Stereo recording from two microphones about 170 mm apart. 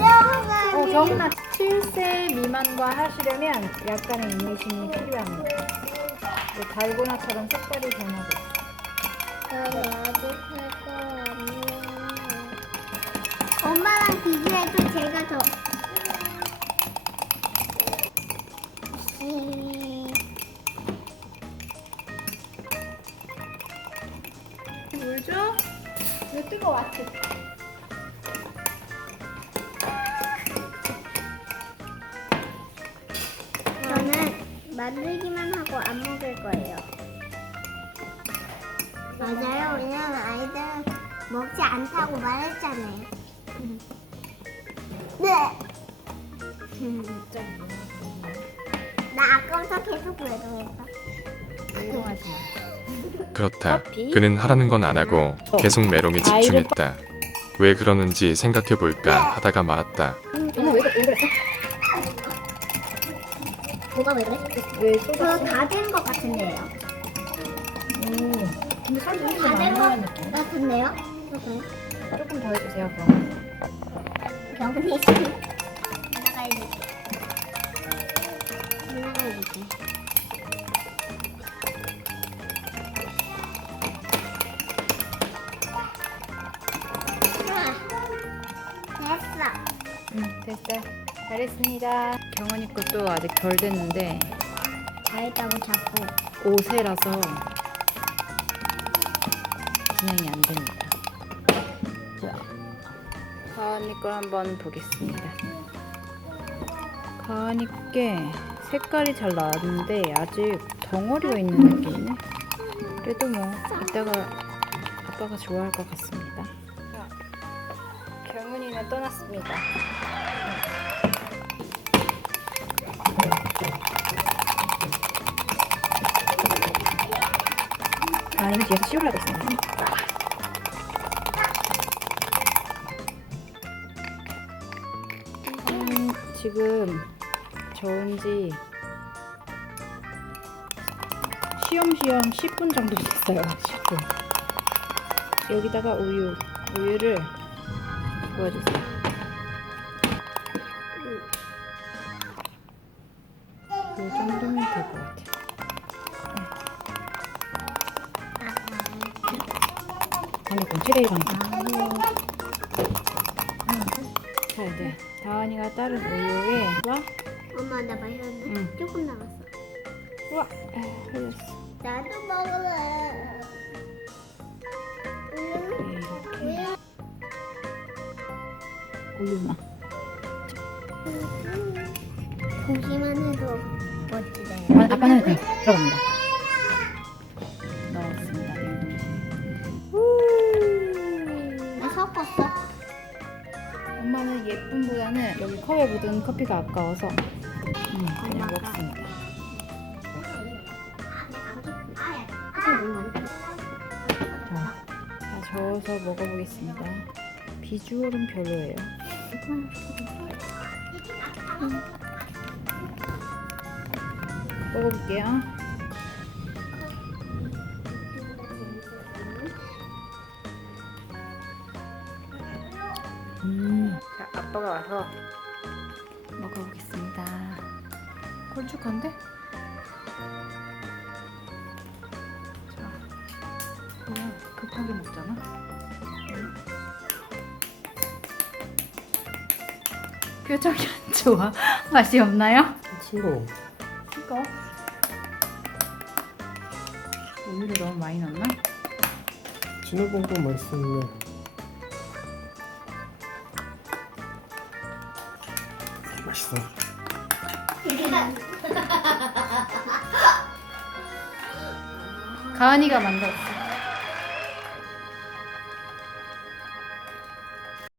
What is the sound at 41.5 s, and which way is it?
A child's voice, 10° right (ahead or behind).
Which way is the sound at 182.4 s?
Centre (ahead or behind).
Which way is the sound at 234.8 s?
Centre (ahead or behind).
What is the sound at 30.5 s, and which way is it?
Music, 10° right (ahead or behind).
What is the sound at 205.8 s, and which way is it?
Speech, centre (ahead or behind).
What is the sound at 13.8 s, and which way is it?
A child's voice, 10° left (ahead or behind).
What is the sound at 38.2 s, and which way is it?
Music, centre (ahead or behind).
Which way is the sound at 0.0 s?
20° right (ahead or behind).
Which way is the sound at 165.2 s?
40° left (ahead or behind).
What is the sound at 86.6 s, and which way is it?
Music, 20° right (ahead or behind).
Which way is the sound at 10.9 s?
Centre (ahead or behind).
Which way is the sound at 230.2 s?
Centre (ahead or behind).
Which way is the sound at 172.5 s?
30° left (ahead or behind).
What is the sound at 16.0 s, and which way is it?
Music, centre (ahead or behind).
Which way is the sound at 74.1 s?
Centre (ahead or behind).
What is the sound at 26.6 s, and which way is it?
Speech, 45° left (ahead or behind).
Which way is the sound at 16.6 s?
15° left (ahead or behind).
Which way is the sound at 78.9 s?
Centre (ahead or behind).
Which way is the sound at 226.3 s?
Centre (ahead or behind).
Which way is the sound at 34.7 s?
5° left (ahead or behind).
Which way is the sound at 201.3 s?
Centre (ahead or behind).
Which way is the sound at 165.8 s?
30° left (ahead or behind).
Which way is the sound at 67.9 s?
45° left (ahead or behind).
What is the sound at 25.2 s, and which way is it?
Speech, 60° left (ahead or behind).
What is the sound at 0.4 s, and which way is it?
Children playing, 20° right (ahead or behind).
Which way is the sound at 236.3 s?
Centre (ahead or behind).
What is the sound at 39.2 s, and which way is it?
A child's voice, 20° right (ahead or behind).